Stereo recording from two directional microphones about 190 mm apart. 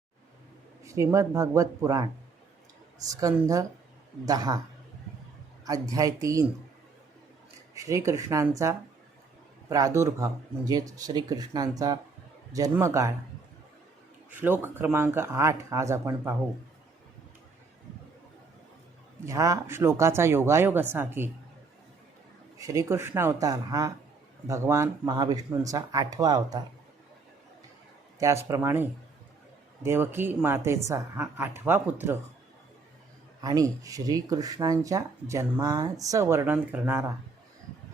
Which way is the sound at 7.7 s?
15° right (ahead or behind).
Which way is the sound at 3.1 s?
20° right (ahead or behind).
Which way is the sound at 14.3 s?
10° right (ahead or behind).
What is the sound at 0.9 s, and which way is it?
Speech, 15° right (ahead or behind).